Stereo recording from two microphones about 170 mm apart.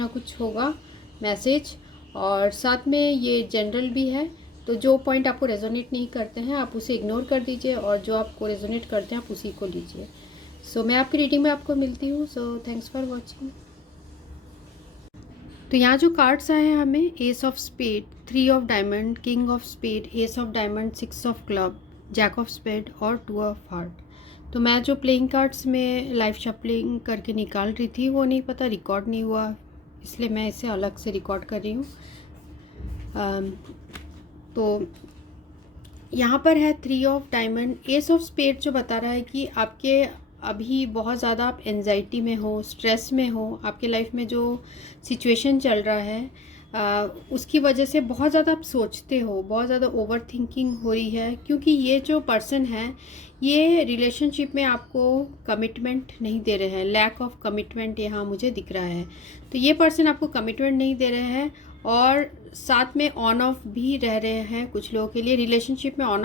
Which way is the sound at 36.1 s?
50° left (ahead or behind).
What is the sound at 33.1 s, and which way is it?
Speech, 35° left (ahead or behind).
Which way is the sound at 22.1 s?
55° left (ahead or behind).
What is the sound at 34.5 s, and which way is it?
A woman's voice, 55° left (ahead or behind).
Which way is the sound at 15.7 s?
55° left (ahead or behind).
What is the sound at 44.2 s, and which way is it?
A woman's voice, 40° left (ahead or behind).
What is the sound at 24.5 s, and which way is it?
A woman's voice, 30° left (ahead or behind).